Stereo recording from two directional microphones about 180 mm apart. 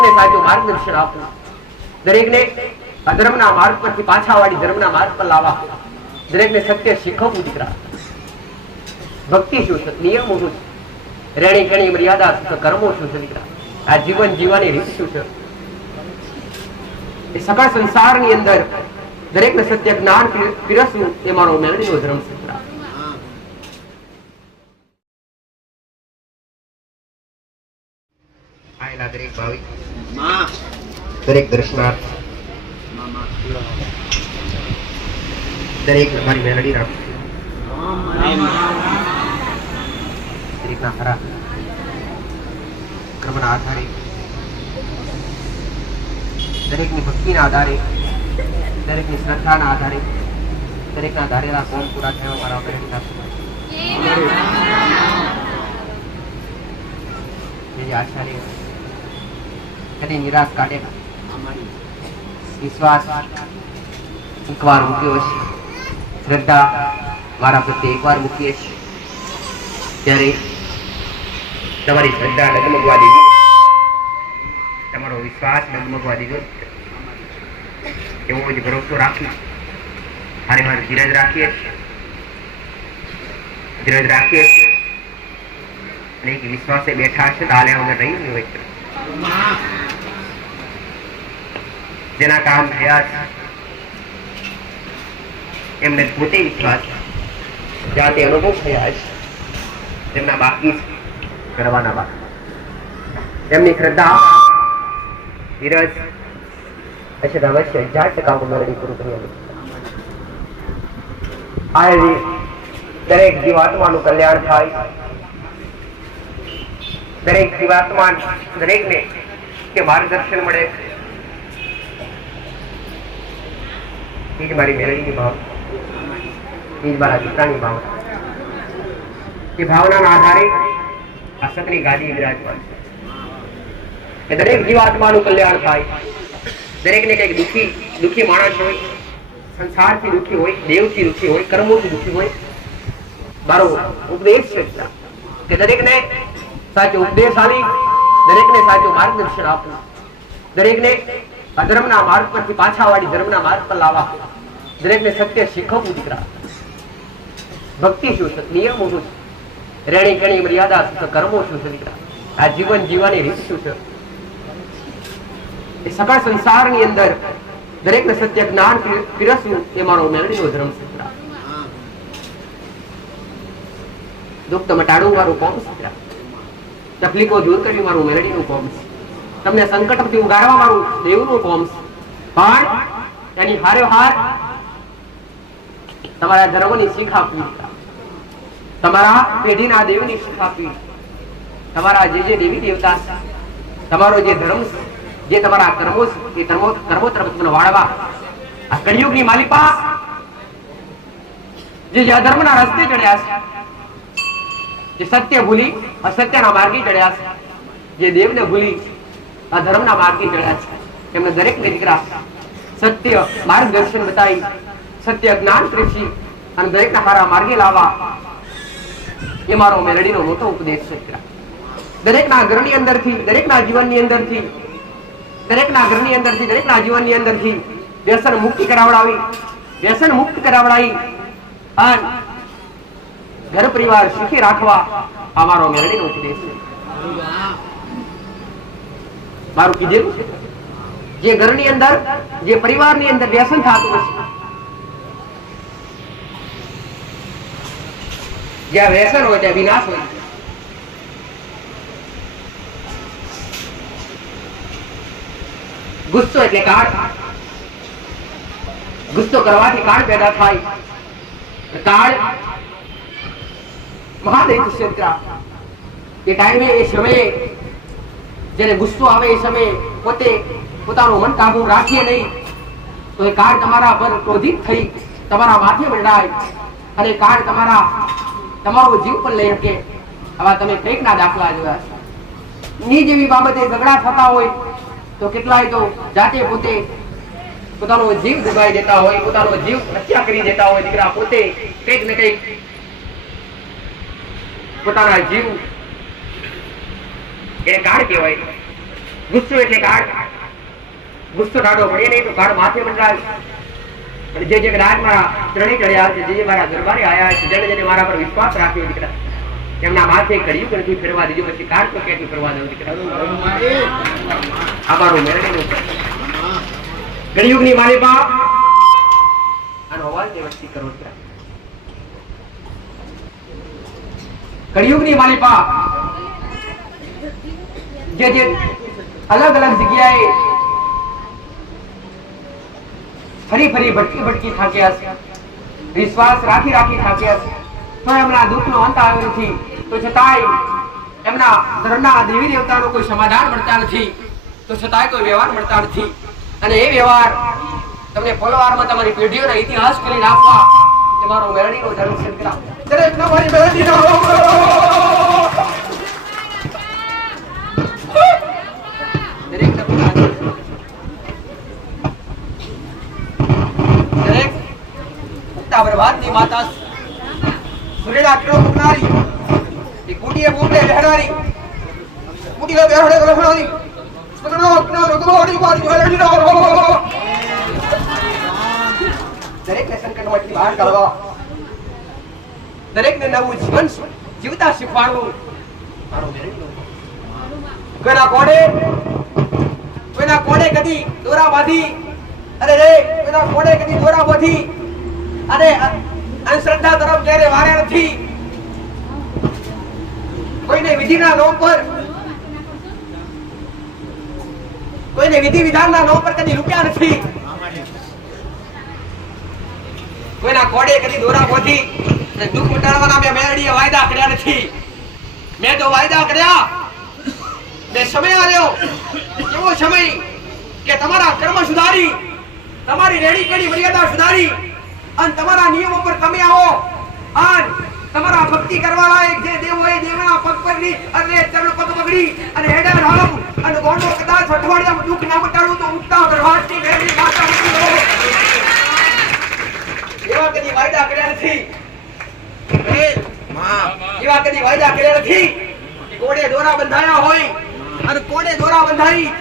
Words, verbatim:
સાચું માર્ગદર્શન આપવું, દરેકને અધર્મના માર્ગ પરથી પાછા વાળી ધર્મના માર્ગ પર લાવવા, દરેકને સત્ય શીખવવું. દીકરા ભક્તિ શું છે, નિયમો શું છે, રેણી કેણી મર્યાદા શું છે, કર્મો શું છે, દીકરા આ જીવન જીવવાની રીત શું છે, એ સકળ સંસારની અંદર દરેકને સત્ય જ્ઞાન પીરસવું એ મારો મેળવીનો ધર્મ છે. આયેલા દરેક ભાવિક, દરેક દર્શનાર્થ, દરેક મારી મેલડી રાખો, દરેકના ખરા કર્મના આધારે, દરેકની ભક્તિના આધારે, દરેકની શ્રદ્ધાના આધારે, દરેકના ધારેલા કોમ પૂરા થયા મારા મેલડી રાખો. मेरी आशा नहीं कभी निराश काटेगा. विश्वास एक बार मूक्यो है, श्रद्धा मारा प्रत्ये एक बार मूकीए त्यारे तमारी श्रद्धा डगमगवा दीजो, तमारो विश्वास डगमगवा दीजो. एवो ज भरोસો રાખી હારે હારે ધીરજ રાખીએ, ધીરજ રાખીએ અને કે વિશ્વાસે બેઠા છે તાલે વગર રહી નહીં હોય. જેના કામ થયા એમને પોતે વિશ્વાસ જાતે અનુભવ થયા છે, તેમના બાકી કરવાના બાકી, તેમની શ્રદ્ધા ધીરજ અવશ્ય અવશ્ય હજાર ટકા મેળવી પૂરું કરી. આ દરેક જીવાત્માનું કલ્યાણ થાય, દરેક જીવાત્મા દરેકને કે માર્ગદર્શન મળે એ જ મારી મેળવીની ભાવ, એ જ મારા દીકરાની ભાવ. એ ભાવનાના આધારે આ સતની ગાદી વિરાજમાન છે કે દરેક જીવાત્માનું કલ્યાણ થાય. દરેકને કંઈક દુઃખી દુઃખી માણસ હોય, સંસારથી દુઃખી હોય, દેવથી દુઃખી હોય, કર્મોથી દુઃખી હોય, મારો ઉપદેશ છે કે દરેકને સાચો ઉપદેશ આપી, દરેકને સાચું માર્ગદર્શન આપવું, દરેકને અધર્મના માર્ગ પરથી પાછા વાળી ધર્મના માર્ગ પર લાવવા, દરેકને સત્ય શીખવવું. દીકરા ભક્તિ શું છે, નિયમો શું છે, રેણી કેણી મર્યાદા શું છે, કર્મો શું છે, દીકરા આ જીવન જીવવાની રીત શું છે, એ સકળ સંસારની અંદર દરેકને સત્ય જ્ઞાન પીરસવું એ મારો મેળવીનો ધર્મ છે. દુઃખ મટાડવું મારું કોમ છે, તકલીફો દૂર કરવી મારું મેલડીનું કોમ છે, તમને સંકટથી ઉગારવા મારું દેવનું કોમ છે. પણ એની હારે હાર તમારા ધર્મની શીખ આપવી, તમારા પેઢીના દેવની શીખ આપવી, તમારા જે જે દેવી દેવતા છે, તમારો જે ધર્મ છે, જે તમારા કર્મો છે, એ કર્મો કર્મો તરફ તમને વાળવા. આ કળિયુગની માલિકા જે જે અધર્મના રસ્તે ચડ્યા છે, જે સત્ય ભૂલી અસત્યના માર્ગે ચડ્યા છે, જે દેવને ભૂલી અધર્મના માર્ગે ચડ્યા છે, એમને દરેકને દીકરા સત્ય માર્ગદર્શન બતાવી, સત્ય જ્ઞાન પીરસી અને દરેકના સારા માર્ગે લાવવા એ મારો મેલડીનો મોટો ઉપદેશ છે. દરેકના ઘરની અંદરથી, દરેકના જીવનની અંદરથી, દરેકના ઘરની અંદરથી, દરેકના જીવનની અંદરથી વ્યસન મુક્તિ કરાવડાવી, વ્યસન મુક્ત કરાવડાવી અને ઘર પરિવાર સુખી રાખવા અમારો મેરડીનો ઉપદેશ છે. મારું કીધેલું છે જે ઘરની અંદર જે પરિવારની અંદર વ્યસન થતું હશે, જ્યાં વ્યસન હોય ત્યાં વિનાશ હોય. ગુસ્સો એટલે કાળ. ગુસ્સો કરવાથી કાળ પેદા થાય. કાળ મહાદેવ ક્ષેત્ર એ ટાઈમે એ સમયે જેને ગુસ્સો આવે એ સમયે પોતે પોતાનું મન કાબુ રાખીએ નહીં તો એ કાળ તમારા પર ક્રોધિત થઈ તમારા માથે મંડાય અને કાળ તમારા તમારો જીવ પણ લઈ શકે. આવા તમે કંઈકના દાખલા જોયા છે. ની જેવી બાબતે ઝઘડા થતા હોય તો કેટલાય તો જાતે પોતે પોતાનો જીવ ડૂબાઈ દેતા હોય, પોતાનો જીવ હત્યા કરી દેતા હોય. દીકરા પોતે કંઈક ને કંઈક પોતાના જીવ એને કાળ કહેવાય. ગુસ્સો એટલે કાળ. ગુસ્સો ઢાઢો પડે નહીં તો કાળ માથે મંડાય. અને જે જે રાજમાં ચરણે ચડ્યા છે, જે જે મારા દરબારે આવ્યા છે, જેને જેને મારા પર વિશ્વાસ રાખ્યો દીકરા, એમના માથે કર્યું કે નથી ફેરવા દીધું, પછી કાળ તો ક્યાંથી ફેરવા દઉં દીકરા. અમારું મેરડીનું કળિયુગની માલિકા આનો અવાજ વ્યવસ્થિત કરો. કળિયુગની માલિકા જે જે અલગ અલગ જગ્યાએ ફરી ફરી ભટકી ભટકી થાક્યા છે, વિશ્વાસ રાખી રાખી થાક્યા છે, તો એમના દુઃખનો અંત આવ્યો નથી. તો છતાંય એમના ધર્મના દેવી દેવતાનો કોઈ સમાધાન મળતા નથી, તો છતાંય કોઈ વ્યવહાર મળતા નથી. અને એ વ્યવહાર તમને ફોલોવારમાં તમારી પેઢીઓના ઇતિહાસ કરી નાખવા એ મારો મેરડીનો ધર્મ છે. દરેક તમારી મેરડીનો દરેક દરેક ઉત્તા બરબાદની માતા સૂર્યના કિરણો મુકનારી એ કુટીએ બોંબે લહેરારી કુટીએ બેહડે લહેરારી દરેકને સંકટમાંથી બહાર કાઢવા, દરેકને નવું જીવન જીવતા શીખવાડવું મારો મેરડીનો. કોઈના કોડે કોઈના કોડે કદી દોરા બાંધી અરે રે કોઈના કોડે કદી દોરા બાંધી અને અંધશ્રદ્ધા તરફ ક્યારે વાર્યા નથી. કોઈને વિધિના નામ પર કોઈને વિધિ વિધાનના નામ પર કદી રૂપિયા નથી. કોઈના કોડે કદી દોરા બાંધી અને દુઃખ મટાડવાના મેં મેરડીએ વાયદા કર્યા નથી. મેં તો વાયદા કર્યા, મેં સમય આવ્યો એવો સમય કે તમારા કર્મ સુધારી, તમારી રેડી કેડી મર્યાદા સુધારી અને તમારા નિયમો પર તમે આવો અને તમારા ભક્તિ કરવા લાયક જે દેવ હોય દેવના પગ પગની અને ચરણ પગ પગડી અને હેડા રામ અને ગોંડો કદાચ અઠવાડિયામાં દુઃખ ના મટાડું તો મુક્તા પ્રભાસની મેરડી માતા એવા કદી વાયદા કર્યા નથી. એવા કદી વાયદા કર્યા નથી. કોડે દોરા બંધાયા હોય અને કોડે દોરા બંધાઈ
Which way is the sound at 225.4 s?
25° left (ahead or behind).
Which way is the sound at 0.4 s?
30° left (ahead or behind).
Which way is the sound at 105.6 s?
20° right (ahead or behind).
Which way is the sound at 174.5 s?
25° left (ahead or behind).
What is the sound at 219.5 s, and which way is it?
A woman's voice, 30° left (ahead or behind).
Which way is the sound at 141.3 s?
50° left (ahead or behind).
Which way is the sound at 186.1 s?
25° left (ahead or behind).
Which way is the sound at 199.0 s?
25° left (ahead or behind).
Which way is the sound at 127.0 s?
20° left (ahead or behind).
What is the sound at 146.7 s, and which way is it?
Speech, 30° left (ahead or behind).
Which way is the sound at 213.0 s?
25° left (ahead or behind).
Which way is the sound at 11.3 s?
30° left (ahead or behind).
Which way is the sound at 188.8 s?
25° left (ahead or behind).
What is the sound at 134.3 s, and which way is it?
A man's voice, 50° left (ahead or behind).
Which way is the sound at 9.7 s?
25° left (ahead or behind).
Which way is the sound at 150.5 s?
30° left (ahead or behind).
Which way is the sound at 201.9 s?
30° left (ahead or behind).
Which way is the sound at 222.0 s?
25° left (ahead or behind).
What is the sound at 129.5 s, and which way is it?
A man's voice, 60° left (ahead or behind).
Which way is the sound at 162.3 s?
30° left (ahead or behind).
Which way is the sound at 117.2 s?
20° right (ahead or behind).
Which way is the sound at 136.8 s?
50° left (ahead or behind).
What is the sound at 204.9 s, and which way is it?
A man's voice, 30° left (ahead or behind).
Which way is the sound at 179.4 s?
30° left (ahead or behind).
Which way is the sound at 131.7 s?
55° left (ahead or behind).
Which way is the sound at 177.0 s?
25° left (ahead or behind).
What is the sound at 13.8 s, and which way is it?
A man's voice, 30° left (ahead or behind).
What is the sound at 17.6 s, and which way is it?
A man's voice, 25° left (ahead or behind).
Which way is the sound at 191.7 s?
30° left (ahead or behind).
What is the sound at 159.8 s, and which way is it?
Speech, 30° left (ahead or behind).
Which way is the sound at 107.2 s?
25° right (ahead or behind).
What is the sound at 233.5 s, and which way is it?
A woman's voice, 25° left (ahead or behind).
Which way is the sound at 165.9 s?
25° left (ahead or behind).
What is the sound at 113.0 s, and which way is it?
A man's voice, 30° right (ahead or behind).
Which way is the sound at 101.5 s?
25° left (ahead or behind).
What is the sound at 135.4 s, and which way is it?
A man's voice, 45° left (ahead or behind).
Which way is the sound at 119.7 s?
15° right (ahead or behind).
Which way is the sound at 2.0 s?
30° left (ahead or behind).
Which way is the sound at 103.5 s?
15° right (ahead or behind).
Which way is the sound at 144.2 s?
30° left (ahead or behind).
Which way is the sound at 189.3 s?
30° left (ahead or behind).